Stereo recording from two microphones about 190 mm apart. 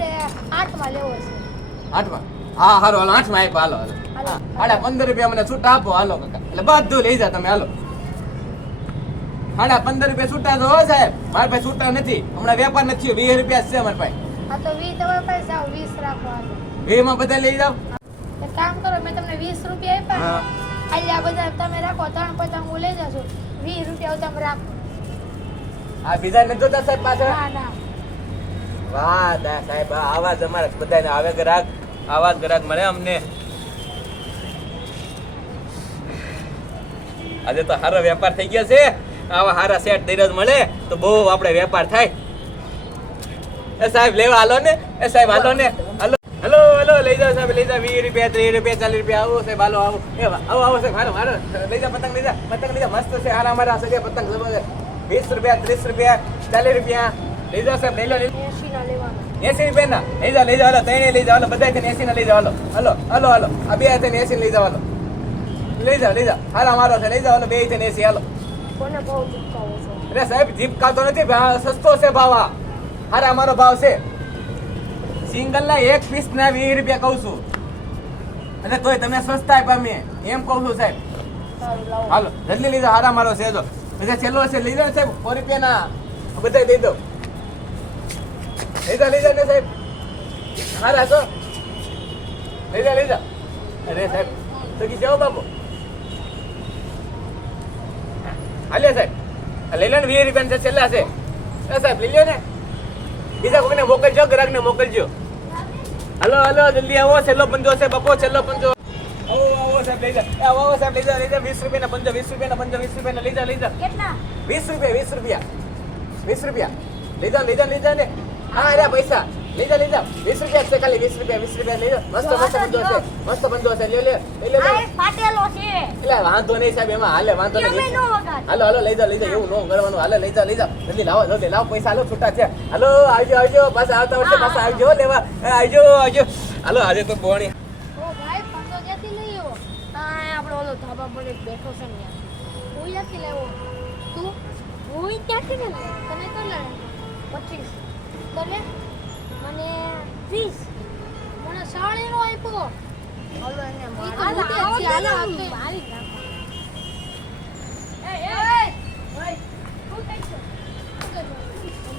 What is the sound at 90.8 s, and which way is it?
Speech, 15° left (ahead or behind).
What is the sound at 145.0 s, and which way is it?
Speech, 25° left (ahead or behind).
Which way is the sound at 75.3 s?
10° left (ahead or behind).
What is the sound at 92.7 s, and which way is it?
A man's voice, 10° left (ahead or behind).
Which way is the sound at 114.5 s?
15° left (ahead or behind).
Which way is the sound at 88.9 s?
15° left (ahead or behind).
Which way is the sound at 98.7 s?
10° left (ahead or behind).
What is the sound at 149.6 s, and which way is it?
Speech, 20° left (ahead or behind).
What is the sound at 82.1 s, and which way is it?
Speech, 15° left (ahead or behind).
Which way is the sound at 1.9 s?
15° left (ahead or behind).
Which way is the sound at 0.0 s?
20° right (ahead or behind).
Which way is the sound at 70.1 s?
10° left (ahead or behind).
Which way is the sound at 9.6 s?
15° left (ahead or behind).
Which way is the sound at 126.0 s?
20° left (ahead or behind).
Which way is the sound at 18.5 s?
20° right (ahead or behind).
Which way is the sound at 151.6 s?
20° right (ahead or behind).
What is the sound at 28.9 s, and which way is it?
Speech, 15° left (ahead or behind).